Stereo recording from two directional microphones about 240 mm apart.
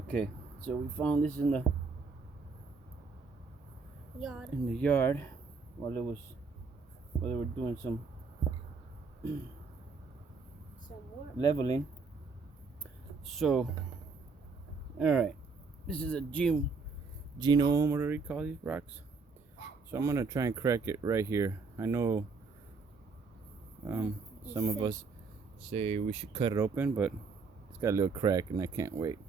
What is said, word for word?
Okay, so we found this in the yard. In the yard while it was while they were doing some some work. Leveling. So, all right, this is a gene genome, whatever you call these rocks. So I'm gonna try and crack it right here. I know um, some of us say we should cut it open, but it's got a little crack and I can't wait.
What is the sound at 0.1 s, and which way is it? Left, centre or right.
Speech, centre.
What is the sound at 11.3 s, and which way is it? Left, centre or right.
Speech, centre.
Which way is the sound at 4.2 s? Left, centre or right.
Centre.